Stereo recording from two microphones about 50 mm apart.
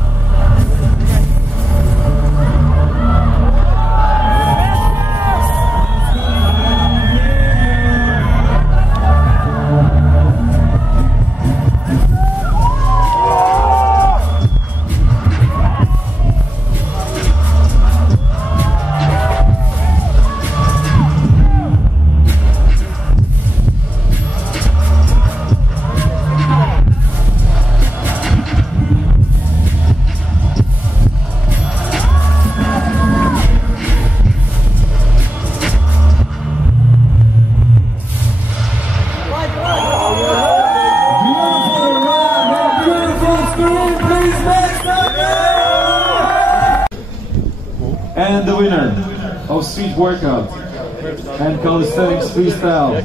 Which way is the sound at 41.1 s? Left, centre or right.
Left.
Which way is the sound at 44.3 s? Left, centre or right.
Left.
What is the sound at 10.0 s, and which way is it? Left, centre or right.
Music, centre.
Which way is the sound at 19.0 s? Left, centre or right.
Centre.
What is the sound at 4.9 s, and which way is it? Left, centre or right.
Music, right.